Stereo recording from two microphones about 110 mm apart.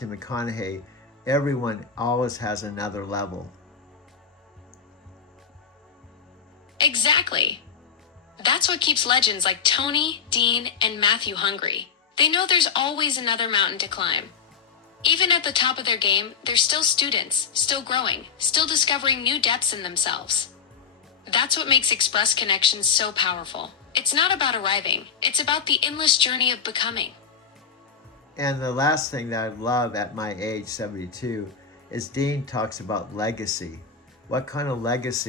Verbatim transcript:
McConaughey, everyone always has another level. Exactly. That's what keeps legends like Tony, Dean, and Matthew hungry. They know there's always another mountain to climb. Even at the top of their game, they're still students, still growing, still discovering new depths in themselves. That's what makes Express Connections so powerful. It's not about arriving, it's about the endless journey of becoming. And the last thing that I love at my age, seventy-two, is Dean talks about legacy. What kind of legacy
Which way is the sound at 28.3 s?
35° left (ahead or behind).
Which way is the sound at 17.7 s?
45° left (ahead or behind).